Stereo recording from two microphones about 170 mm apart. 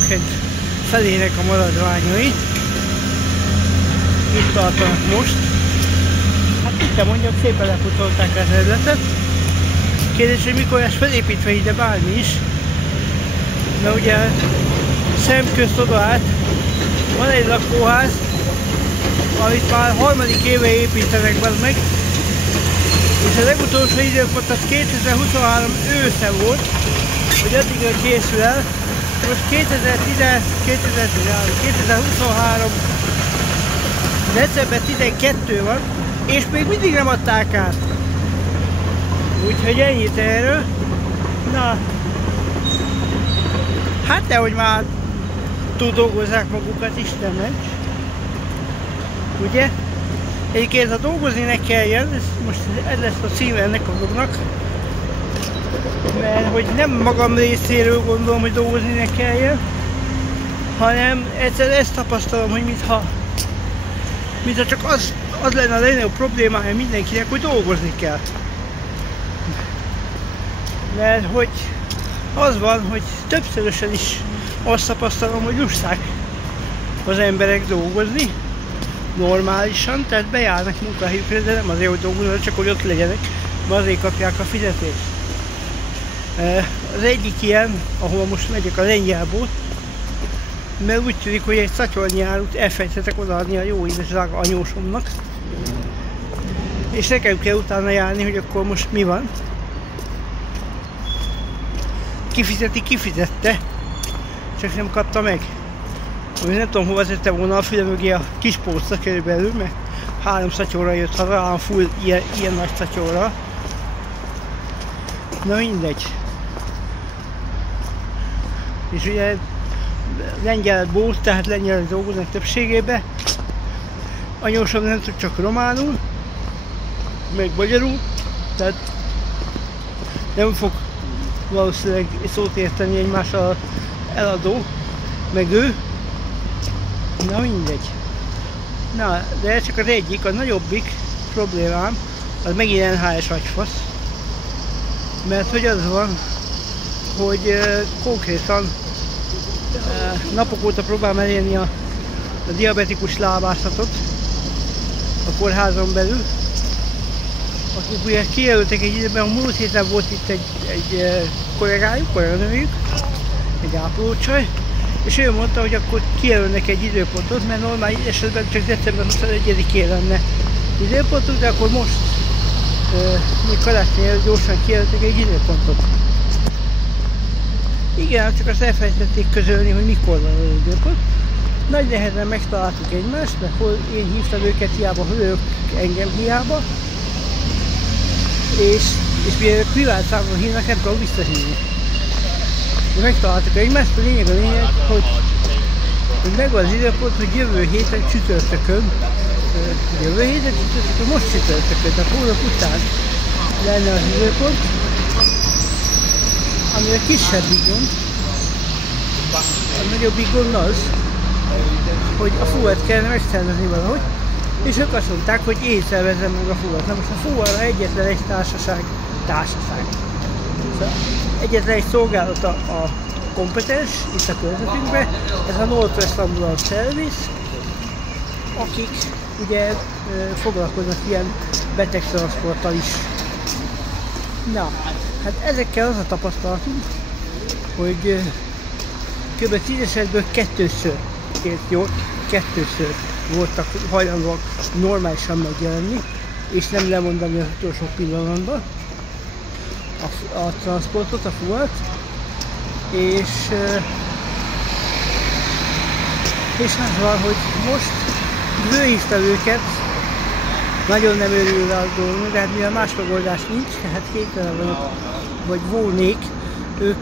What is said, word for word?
Felének a maradványai. Itt tartanak most. Hát itt kell mondjam, szépen lepucolták az területet. Kérdés, hogy mikor lesz felépítve ide bármi is. Mert ugye szemközt oda át van egy lakóház, amit már harmadik éve építenek be meg. És a legutolsó időpont az kétezer-huszonhárom ősze volt, hogy addigra készül el. Most kétezer-huszonhárom december tizenkettő van, és még mindig nem adták át. Úgyhogy ennyit erről. Na, hát nehogy már túl dolgozzák magukat, Isten ments. Ugye? Egyébként ha dolgozni ne kelljen, ez most ez lesz a címe ennek a vlognak. Mert hogy nem magam részéről gondolom, hogy dolgozni ne kelljen, hanem egyszer ezt tapasztalom, hogy mintha, mintha csak az, az lenne a legnagyobb problémája mindenkinek, hogy dolgozni kell. Mert hogy az van, hogy többszörösen is azt tapasztalom, hogy lusták az emberek dolgozni normálisan, tehát bejárnak munkahelyükre, de nem azért, hogy dolgoznak, csak hogy ott legyenek, mert azért kapják a fizetést. Az egyik ilyen, ahol most megyek, a Lengyelból, mert úgy tűnik, hogy egy szatyornyi árut elfelejtettek odaadni a jó ízes drága anyósomnak. És nekem kell utána járni, hogy akkor most mi van. Kifizeti, kifizette, csak nem kapta meg. Úgy nem tudom, hova tette volna a füle mögé a kis pócra körülbelül, mert három szatyorra jött haza, full ilyen, ilyen nagy szatyorra. Na mindegy. És ugye lengyel bót, tehát lengyelek dolgoznak többségében. Anyósom nem tud csak románul, meg magyarul, tehát nem fog valószínűleg szót érteni egymással eladó, meg ő. Na mindegy. Na, de ez csak az egyik, a nagyobbik problémám, az megint en há es agyfasz. Mert hogy az van, hogy uh, konkrétan uh, napok óta próbálom elérni a, a diabetikus lábászatot a kórházon belül. Akik ugye kijelöltek egy időben, a múlt héten volt itt egy, egy uh, kollégájuk, kolléganőjük, egy ápolócsaj, és ő mondta, hogy akkor kijelölnek egy időpontot, mert normális esetben csak december huszonegyedikén lenne időpontot, de akkor most uh, még karácsony előtt gyorsan kijelöltek egy időpontot. Igen, csak azt elfelejtették közölni, hogy mikor van az időpont. Nagy nehezen megtaláltuk egymást, mert hol én hívtam őket hiába, hol ők engem hiába. És, és mivel privát számon hívnak, nem tudom visszahívni. De megtaláltuk egymást, a lényeg a lényeg, hogy, hogy megvan az időpont, hogy jövő héten csütörtökön, jövő héten csütörtökön, most csütörtökön, tehát hónap után lenne az időpont, ami a kisebbik gond. A nagyobbik gond az, hogy a fúvát kellene megszervezni valahogy, és ők azt mondták, hogy én szervezzem meg a fúvát. Na most a fúvára egyetlen egy társaság, társaság. Szóval egyetlen egy szolgálat a, a kompetens itt a körzetünkben, ez a Northwest Ambulance Service, akik ugye foglalkoznak ilyen betegtranszporttal is. Na, hát ezekkel az a tapasztalatunk, hogy kb. tízeserből kettőször, jó, kettőször voltak hajlandóak normálisan megjelenni, és nem lemondani az utolsó pillanatban a, a transportot, a fuvat, és, és az van, hogy most fölhívtam őket, nagyon nem örül rá a dolgok, de hát mivel más megoldás nincs, tehát képtelen vagyok, vagy volnék, ők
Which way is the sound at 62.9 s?
15° left (ahead or behind).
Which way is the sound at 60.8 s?
10° left (ahead or behind).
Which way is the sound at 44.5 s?
5° left (ahead or behind).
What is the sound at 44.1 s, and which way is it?
Speech, centre (ahead or behind).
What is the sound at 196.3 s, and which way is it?
Speech, 15° left (ahead or behind).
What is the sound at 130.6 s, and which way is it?
Speech, 5° left (ahead or behind).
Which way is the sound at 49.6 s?
20° left (ahead or behind).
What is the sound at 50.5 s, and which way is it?
Speech, 10° left (ahead or behind).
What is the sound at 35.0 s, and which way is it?
Speech, 5° left (ahead or behind).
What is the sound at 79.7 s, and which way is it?
Speech, 10° left (ahead or behind).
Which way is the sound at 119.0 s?
10° left (ahead or behind).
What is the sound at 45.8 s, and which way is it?
Speech, 5° left (ahead or behind).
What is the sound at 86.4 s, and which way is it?
Speech, 5° left (ahead or behind).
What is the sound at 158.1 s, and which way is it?
Speech, 10° left (ahead or behind).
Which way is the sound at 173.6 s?
10° left (ahead or behind).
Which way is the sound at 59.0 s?
15° left (ahead or behind).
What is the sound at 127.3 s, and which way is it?
Speech, 10° left (ahead or behind).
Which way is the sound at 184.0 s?
15° left (ahead or behind).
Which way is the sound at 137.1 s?
10° left (ahead or behind).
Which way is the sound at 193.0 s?
15° left (ahead or behind).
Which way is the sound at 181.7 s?
10° left (ahead or behind).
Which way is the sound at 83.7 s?
15° left (ahead or behind).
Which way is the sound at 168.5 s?
5° left (ahead or behind).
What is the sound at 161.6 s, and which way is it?
Speech, 5° left (ahead or behind).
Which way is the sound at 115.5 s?
10° left (ahead or behind).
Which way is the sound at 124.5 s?
10° left (ahead or behind).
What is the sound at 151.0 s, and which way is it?
Speech, 5° left (ahead or behind).